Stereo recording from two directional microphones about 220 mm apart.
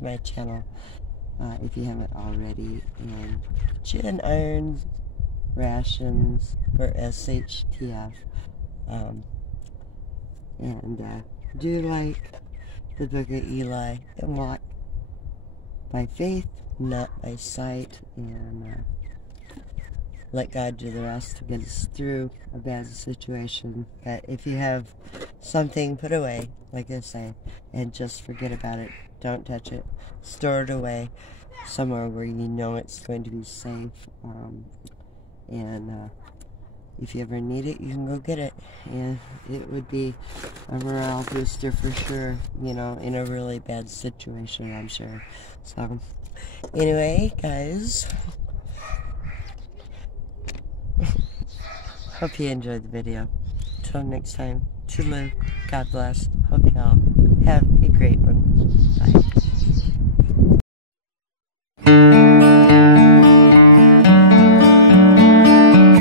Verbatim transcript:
my channel uh, if you haven't already. And Jen owns rations for S H T F, um, and uh, do like the Book of Eli and walk by faith, not by sight, and uh, let God do the rest to get us through a bad situation. But if you have something, put away, like I say, and just forget about it. Don't touch it. Store it away somewhere where you know it's going to be safe. Um, and uh, if you ever need it, you can go get it. And it would be a morale booster for sure, you know, in a really bad situation, I'm sure. So, anyway, guys, hope you enjoyed the video. Till next time, toodaloo, God bless, hope y'all have a great one. Bye.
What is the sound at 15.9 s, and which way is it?
Speech, 30° left (ahead or behind).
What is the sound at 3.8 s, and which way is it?
Speech, 30° left (ahead or behind).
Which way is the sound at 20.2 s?
30° left (ahead or behind).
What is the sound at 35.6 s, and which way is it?
Speech, 25° left (ahead or behind).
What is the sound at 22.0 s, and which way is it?
Speech, 25° left (ahead or behind).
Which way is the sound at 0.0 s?
30° left (ahead or behind).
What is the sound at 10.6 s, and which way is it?
Speech, 25° left (ahead or behind).